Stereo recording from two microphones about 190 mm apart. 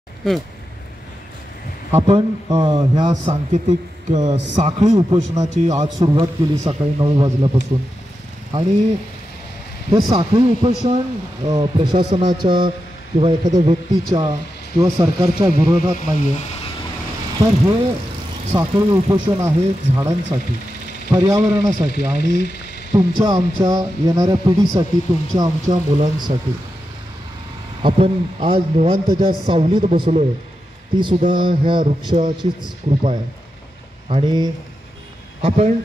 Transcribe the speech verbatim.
आपण ह्या सांकेतिक साखळी उपोषणाची आज सुरुवात केली सकाळी नऊ वाजल्यापासून आणि हे साखळी उपोषण प्रशासनाच्या किंवा एखाद्या व्यक्तीच्या किंवा सरकारच्या विरोधात नाही आहे, तर हे साखळी उपोषण आहे झाडांसाठी, पर्यावरणासाठी आणि तुमच्या आमच्या येणाऱ्या पिढीसाठी, तुमच्या आमच्या मुलांसाठी. आपण आज निवांत ज्या सावलीत बसलो आहे ती सुद्धा ह्या वृक्षाचीच कृपा आहे आणि आपण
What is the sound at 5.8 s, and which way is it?
A man's voice, 20° right (ahead or behind).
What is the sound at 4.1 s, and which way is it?
A man's voice, 40° right (ahead or behind).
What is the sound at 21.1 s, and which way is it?
Speech, 15° right (ahead or behind).